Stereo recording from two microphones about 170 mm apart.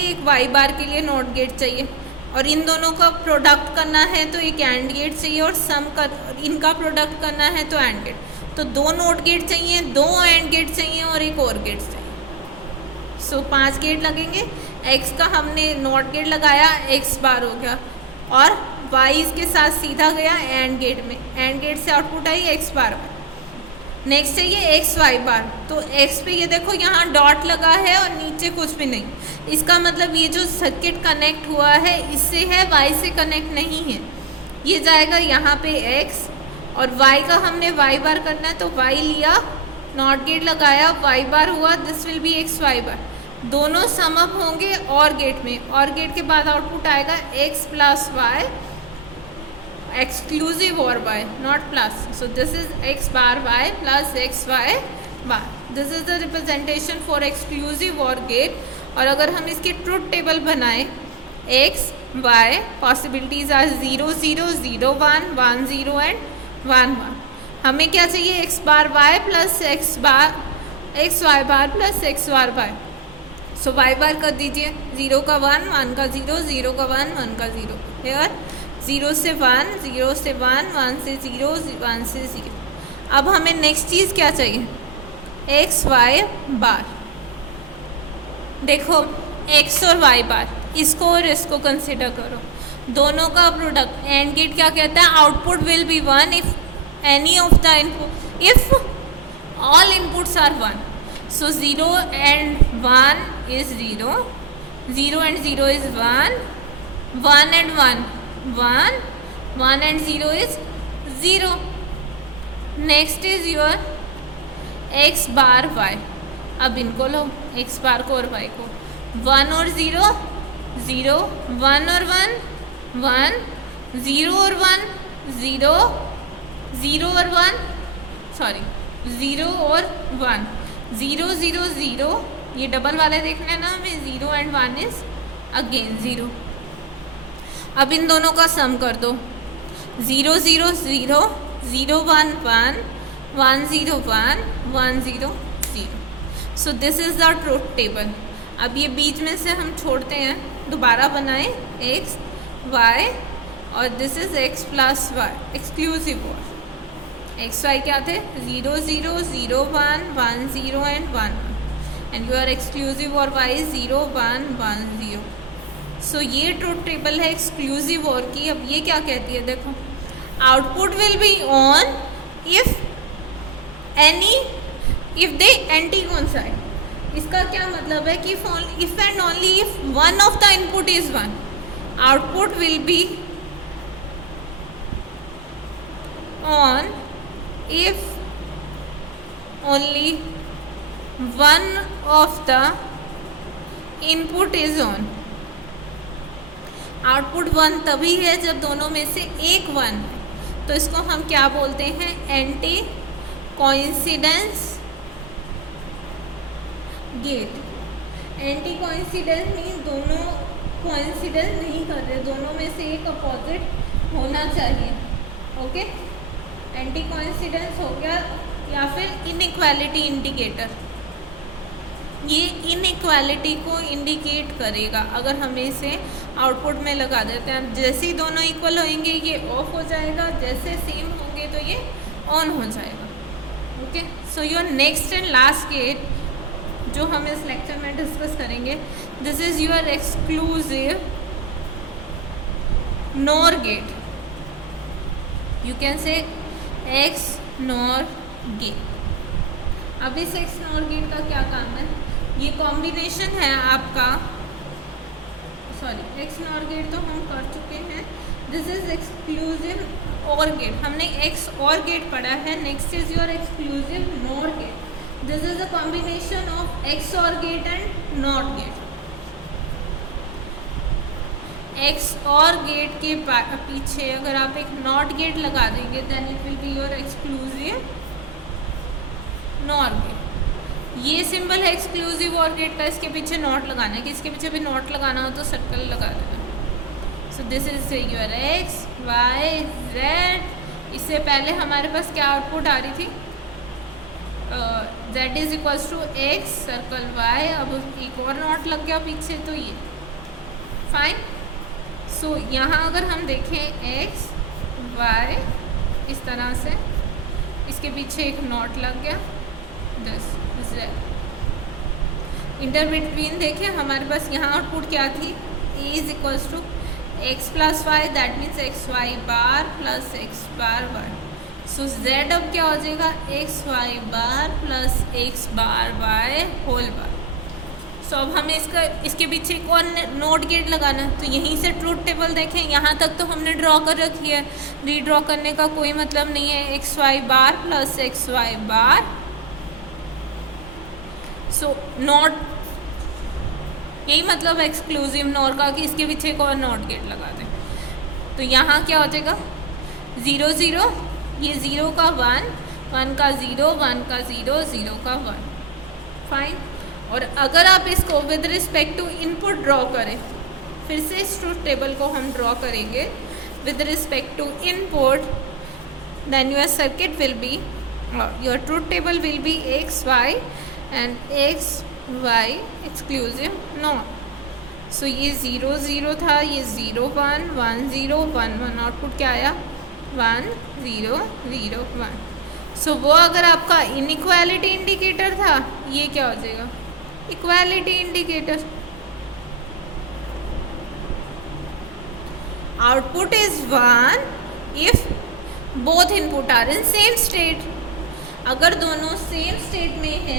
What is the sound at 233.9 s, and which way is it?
A woman's voice, 75° right (ahead or behind).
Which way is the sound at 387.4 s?
70° right (ahead or behind).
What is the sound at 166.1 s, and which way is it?
A woman's voice, 70° right (ahead or behind).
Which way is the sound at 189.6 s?
75° right (ahead or behind).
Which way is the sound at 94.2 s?
75° right (ahead or behind).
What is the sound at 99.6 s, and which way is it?
Speech, 75° right (ahead or behind).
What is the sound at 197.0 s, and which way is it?
A woman's voice, 70° right (ahead or behind).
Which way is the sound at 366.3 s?
70° right (ahead or behind).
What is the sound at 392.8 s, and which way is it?
A woman's voice, 70° right (ahead or behind).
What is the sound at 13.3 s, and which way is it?
A man's voice, 70° right (ahead or behind).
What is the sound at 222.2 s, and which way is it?
A woman's voice, 70° right (ahead or behind).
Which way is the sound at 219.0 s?
75° right (ahead or behind).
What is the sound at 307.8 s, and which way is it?
A woman's voice, 75° right (ahead or behind).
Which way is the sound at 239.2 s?
70° right (ahead or behind).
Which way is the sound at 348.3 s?
75° right (ahead or behind).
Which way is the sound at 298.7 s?
75° right (ahead or behind).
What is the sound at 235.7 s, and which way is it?
A woman's voice, 70° right (ahead or behind).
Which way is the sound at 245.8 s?
75° right (ahead or behind).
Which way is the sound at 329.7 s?
75° right (ahead or behind).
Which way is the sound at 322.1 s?
80° right.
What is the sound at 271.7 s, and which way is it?
A woman's voice, 75° right (ahead or behind).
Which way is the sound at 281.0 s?
75° right (ahead or behind).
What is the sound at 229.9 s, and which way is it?
A woman's voice, 80° right.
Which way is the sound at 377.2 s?
70° right (ahead or behind).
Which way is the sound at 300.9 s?
80° right.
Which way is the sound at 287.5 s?
75° right (ahead or behind).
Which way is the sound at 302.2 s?
75° right (ahead or behind).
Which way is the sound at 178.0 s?
70° right (ahead or behind).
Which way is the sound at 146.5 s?
70° right (ahead or behind).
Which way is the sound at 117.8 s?
70° right (ahead or behind).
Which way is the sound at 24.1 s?
70° right (ahead or behind).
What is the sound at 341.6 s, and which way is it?
A woman's voice, 70° right (ahead or behind).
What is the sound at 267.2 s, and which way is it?
A woman's voice, 65° right (ahead or behind).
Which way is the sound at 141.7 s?
75° right (ahead or behind).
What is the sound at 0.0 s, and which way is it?
A man's voice, 70° right (ahead or behind).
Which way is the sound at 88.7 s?
75° right (ahead or behind).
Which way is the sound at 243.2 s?
70° right (ahead or behind).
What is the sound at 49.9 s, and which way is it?
A woman's voice, 70° right (ahead or behind).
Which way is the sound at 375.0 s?
70° right (ahead or behind).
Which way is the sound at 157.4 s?
70° right (ahead or behind).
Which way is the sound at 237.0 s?
75° right (ahead or behind).